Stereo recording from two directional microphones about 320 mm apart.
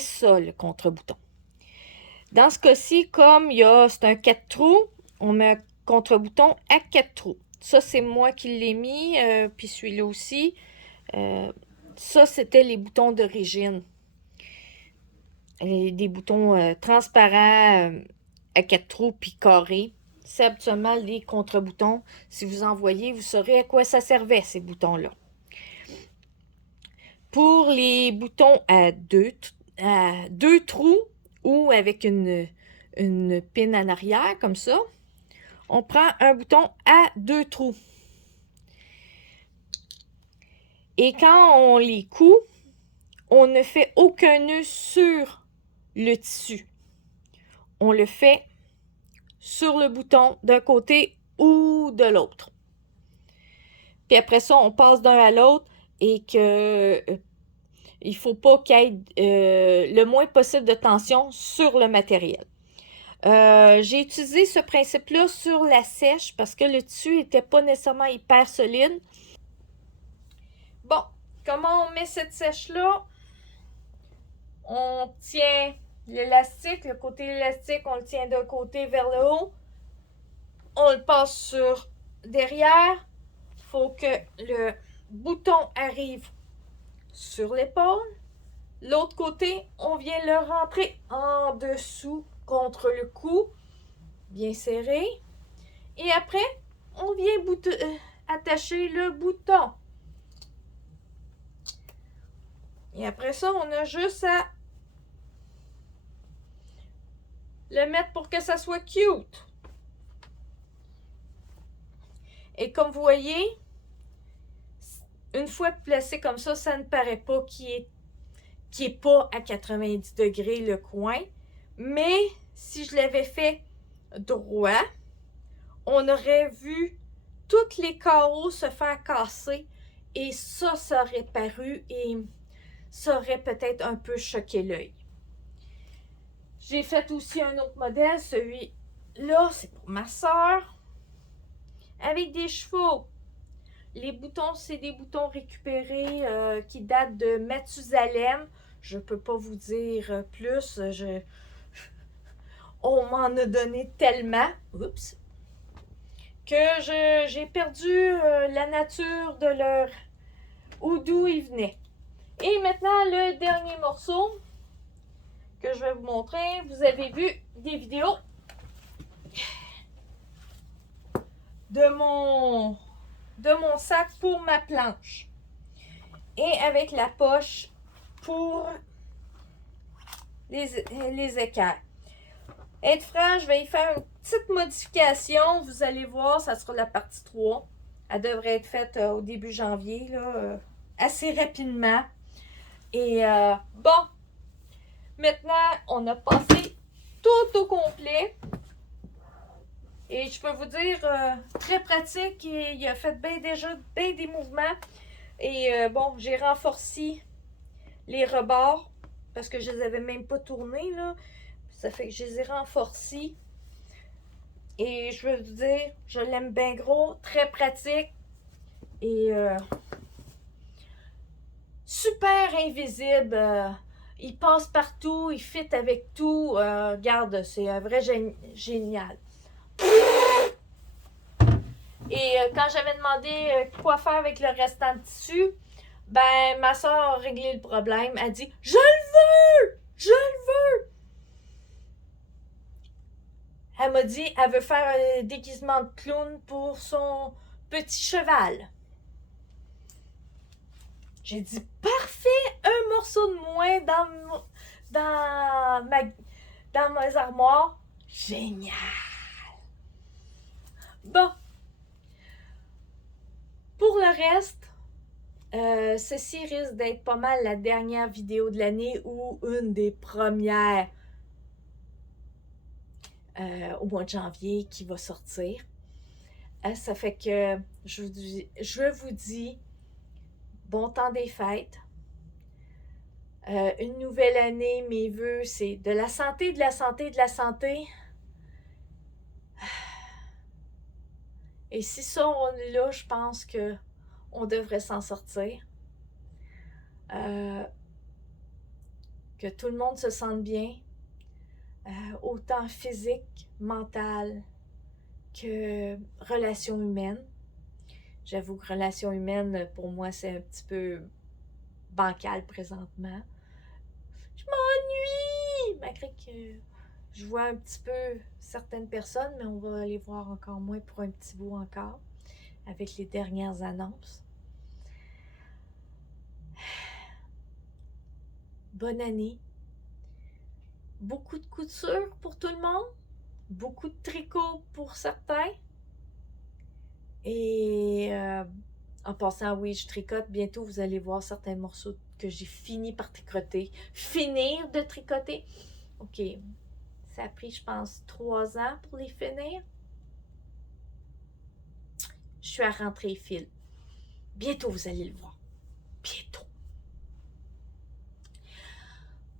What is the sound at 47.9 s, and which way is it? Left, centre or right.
Speech, right.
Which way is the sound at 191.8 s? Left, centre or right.
Centre.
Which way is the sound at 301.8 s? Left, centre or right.
Centre.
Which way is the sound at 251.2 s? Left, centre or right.
Centre.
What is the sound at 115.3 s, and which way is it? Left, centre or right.
A woman's voice, centre.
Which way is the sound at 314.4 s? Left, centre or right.
Centre.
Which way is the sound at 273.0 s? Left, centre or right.
Centre.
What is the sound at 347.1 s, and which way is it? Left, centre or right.
Speech, centre.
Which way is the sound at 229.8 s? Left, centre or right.
Centre.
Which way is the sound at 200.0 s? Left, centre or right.
Centre.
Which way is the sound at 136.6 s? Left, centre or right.
Centre.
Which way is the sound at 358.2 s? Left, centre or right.
Centre.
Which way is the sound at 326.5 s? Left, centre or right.
Centre.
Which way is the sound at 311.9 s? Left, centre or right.
Centre.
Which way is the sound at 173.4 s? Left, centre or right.
Centre.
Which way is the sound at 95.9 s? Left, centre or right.
Centre.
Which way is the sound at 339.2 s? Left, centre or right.
Centre.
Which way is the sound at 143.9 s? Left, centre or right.
Centre.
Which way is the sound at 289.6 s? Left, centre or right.
Centre.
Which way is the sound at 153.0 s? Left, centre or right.
Centre.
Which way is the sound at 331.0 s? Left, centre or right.
Centre.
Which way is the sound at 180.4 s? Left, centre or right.
Centre.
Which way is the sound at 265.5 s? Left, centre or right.
Centre.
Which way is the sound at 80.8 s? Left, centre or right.
Centre.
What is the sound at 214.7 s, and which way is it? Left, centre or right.
Speech, centre.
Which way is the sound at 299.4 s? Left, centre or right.
Centre.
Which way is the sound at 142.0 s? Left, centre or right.
Centre.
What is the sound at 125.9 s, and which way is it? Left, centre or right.
A woman's voice, centre.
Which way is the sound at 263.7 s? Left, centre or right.
Centre.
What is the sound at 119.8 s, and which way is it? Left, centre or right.
A woman's voice, centre.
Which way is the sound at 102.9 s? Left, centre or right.
Centre.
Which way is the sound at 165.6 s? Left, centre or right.
Centre.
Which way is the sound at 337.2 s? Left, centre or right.
Centre.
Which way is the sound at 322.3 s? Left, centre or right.
Centre.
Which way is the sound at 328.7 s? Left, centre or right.
Centre.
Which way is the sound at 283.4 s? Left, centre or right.
Centre.